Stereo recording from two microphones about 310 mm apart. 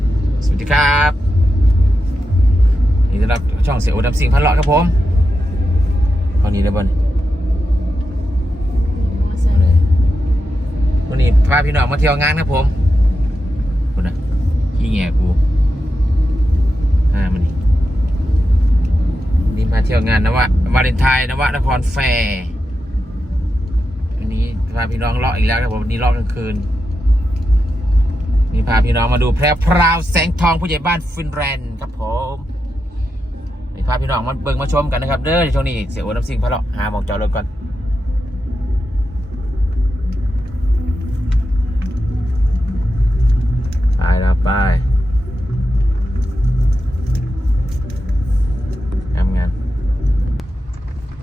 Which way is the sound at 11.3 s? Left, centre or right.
Centre.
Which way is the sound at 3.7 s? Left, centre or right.
Centre.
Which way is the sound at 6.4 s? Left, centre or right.
Centre.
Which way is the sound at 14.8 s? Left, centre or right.
Centre.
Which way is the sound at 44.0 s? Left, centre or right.
Centre.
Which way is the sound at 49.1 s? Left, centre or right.
Centre.